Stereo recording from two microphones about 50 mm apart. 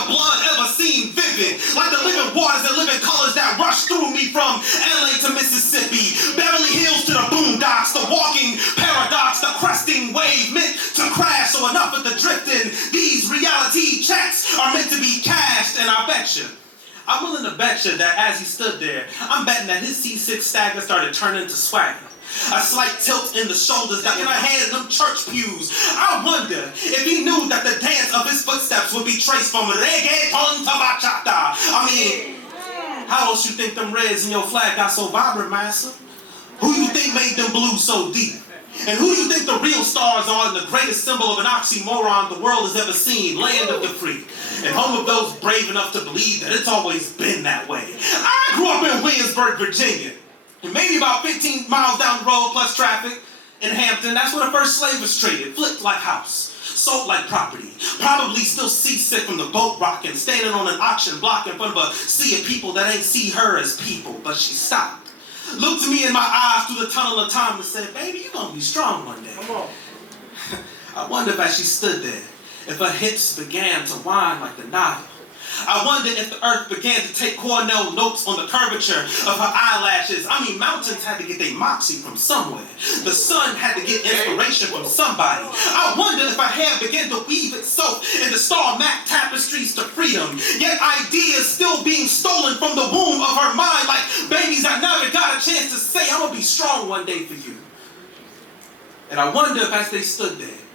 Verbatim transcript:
blood ever seemed vivid, like the living waters and living colors that rush through me from L A to Mississippi, Beverly Hills to the boondocks, the walking paradox, the cresting wave meant to crash. So enough of the drifting. These reality checks are meant to be cashed, and I bet you, I'm willing to bet you that as he stood there, I'm betting that his C six stagger started turning to swagger. A slight tilt in the shoulders that in her head in them church pews. I wonder if he knew that the dance of his footsteps would be traced from reggaeton to bachata. I mean, how else you think them reds in your flag got so vibrant, master? Who you think made them blues so deep? And who do you think the real stars are and the greatest symbol of an oxymoron the world has ever seen? Land of the free. And home of those brave enough to believe that it's always been that way. I grew up in Williamsburg, Virginia. And maybe about fifteen miles down the road plus traffic in Hampton, that's where the first slave was traded. Flipped like house. Sold like property. Probably still seasick from the boat rocking. Standing on an auction block in front of a sea of people that ain't see her as people. But she stopped. Looked me in my eyes through the tunnel of time and said, baby, you're going to be strong one day. Come on. I wonder if as she stood there, if her hips began to whine like the Nile. I wonder if the earth began to take Cornell notes on the curvature of her eyelashes. I mean, mountains had to get their moxie from somewhere. The sun had to get inspiration from somebody. I wonder if her hair began to weave itself in the star-mapped tapestries to freedom. Yet ideas still being stolen from the womb of her mind like babies I never got a chance to say, I'm going to be strong one day for you. And I wonder if as they stood there,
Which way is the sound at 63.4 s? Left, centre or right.
Left.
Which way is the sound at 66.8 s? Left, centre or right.
Left.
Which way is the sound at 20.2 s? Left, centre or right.
Left.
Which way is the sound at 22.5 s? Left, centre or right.
Left.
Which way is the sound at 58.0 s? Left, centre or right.
Left.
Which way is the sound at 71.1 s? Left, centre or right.
Left.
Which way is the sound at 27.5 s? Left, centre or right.
Left.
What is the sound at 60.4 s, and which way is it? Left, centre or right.
Speech, left.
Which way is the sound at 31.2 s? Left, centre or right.
Left.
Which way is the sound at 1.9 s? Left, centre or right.
Left.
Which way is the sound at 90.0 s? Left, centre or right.
Left.